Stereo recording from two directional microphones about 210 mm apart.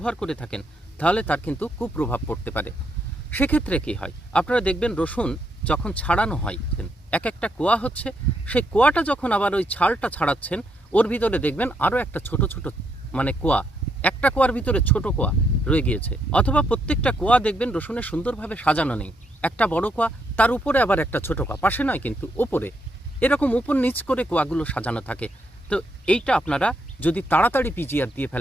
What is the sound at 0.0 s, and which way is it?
Speech, 5° left (ahead or behind).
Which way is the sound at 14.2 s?
5° left (ahead or behind).